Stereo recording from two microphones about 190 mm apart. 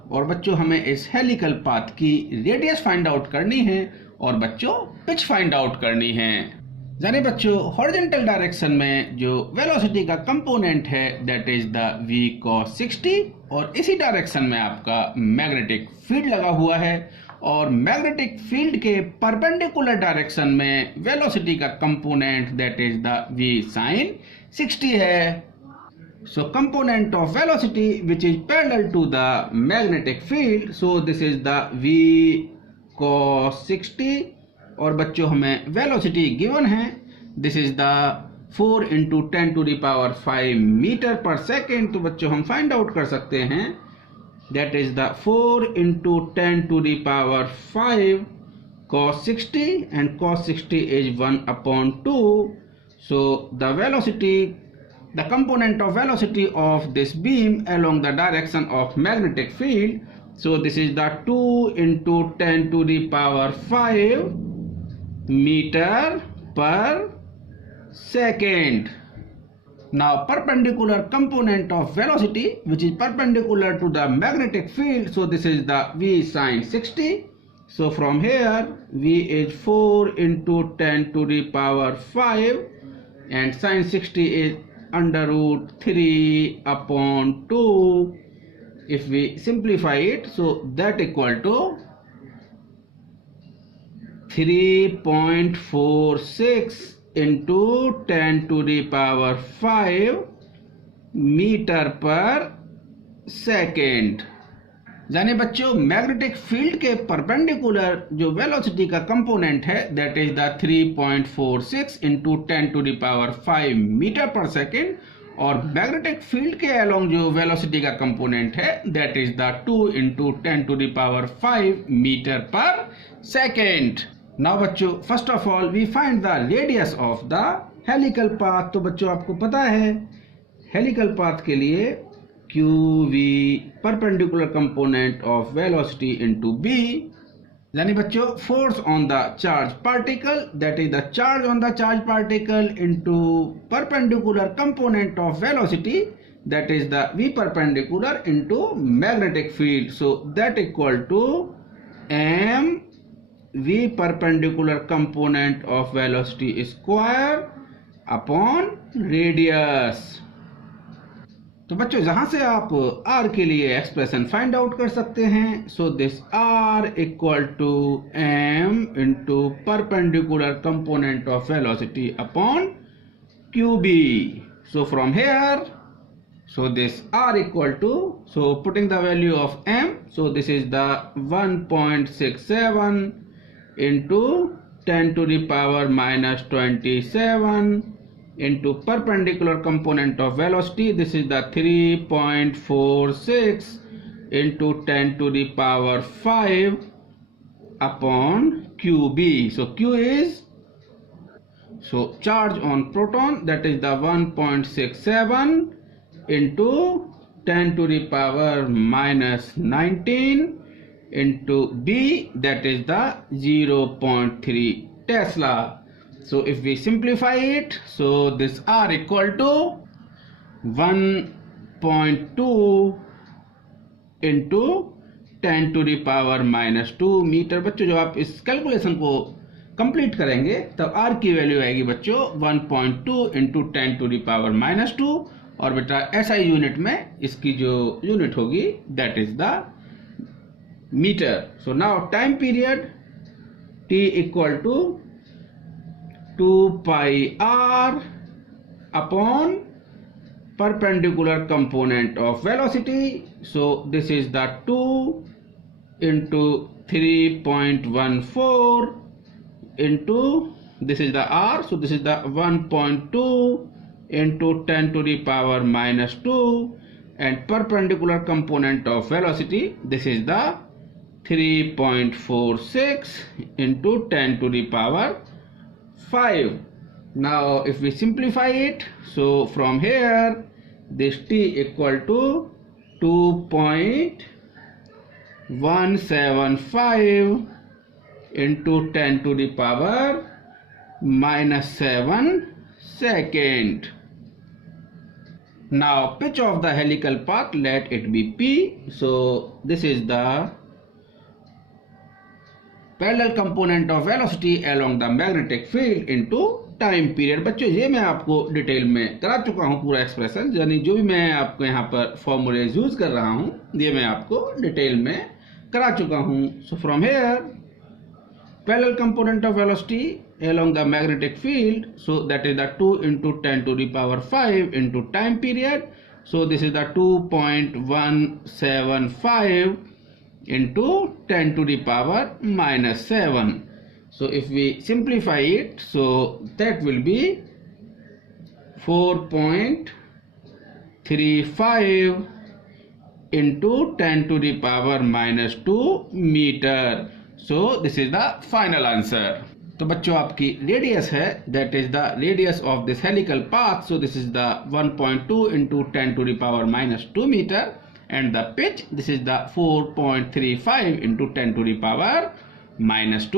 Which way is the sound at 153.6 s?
55° left (ahead or behind).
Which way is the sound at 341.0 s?
45° left (ahead or behind).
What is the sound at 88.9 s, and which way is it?
Speech, 60° left (ahead or behind).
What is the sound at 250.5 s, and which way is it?
Speech, 50° left (ahead or behind).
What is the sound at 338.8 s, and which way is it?
Speech, 45° left (ahead or behind).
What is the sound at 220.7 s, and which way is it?
Speech, 55° left (ahead or behind).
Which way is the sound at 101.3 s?
50° left (ahead or behind).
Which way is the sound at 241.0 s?
55° left (ahead or behind).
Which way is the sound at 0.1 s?
50° left (ahead or behind).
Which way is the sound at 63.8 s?
50° left (ahead or behind).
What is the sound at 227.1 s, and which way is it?
Speech, 50° left (ahead or behind).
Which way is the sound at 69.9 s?
55° left (ahead or behind).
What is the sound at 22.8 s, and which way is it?
Speech, 50° left (ahead or behind).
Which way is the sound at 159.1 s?
55° left (ahead or behind).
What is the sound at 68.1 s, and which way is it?
Speech, 55° left (ahead or behind).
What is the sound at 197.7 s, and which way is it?
Speech, 50° left (ahead or behind).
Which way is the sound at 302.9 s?
50° left (ahead or behind).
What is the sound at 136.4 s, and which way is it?
Speech, 50° left (ahead or behind).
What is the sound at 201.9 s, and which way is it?
Speech, 55° left (ahead or behind).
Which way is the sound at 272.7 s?
50° left (ahead or behind).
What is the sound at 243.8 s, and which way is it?
Speech, 50° left (ahead or behind).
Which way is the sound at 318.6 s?
50° left (ahead or behind).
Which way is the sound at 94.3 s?
55° left (ahead or behind).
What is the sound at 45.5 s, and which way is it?
Speech, 55° left (ahead or behind).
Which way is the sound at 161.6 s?
55° left (ahead or behind).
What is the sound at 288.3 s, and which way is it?
Speech, 50° left (ahead or behind).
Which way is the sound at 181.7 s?
55° left (ahead or behind).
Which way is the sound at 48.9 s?
55° left (ahead or behind).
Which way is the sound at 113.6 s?
55° left (ahead or behind).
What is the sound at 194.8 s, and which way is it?
Speech, 55° left (ahead or behind).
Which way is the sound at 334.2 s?
60° left (ahead or behind).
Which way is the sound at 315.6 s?
50° left (ahead or behind).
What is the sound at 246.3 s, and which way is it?
Speech, 45° left (ahead or behind).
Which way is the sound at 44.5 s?
50° left (ahead or behind).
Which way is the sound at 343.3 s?
45° left (ahead or behind).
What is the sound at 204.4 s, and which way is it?
Speech, 55° left (ahead or behind).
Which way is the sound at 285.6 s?
45° left (ahead or behind).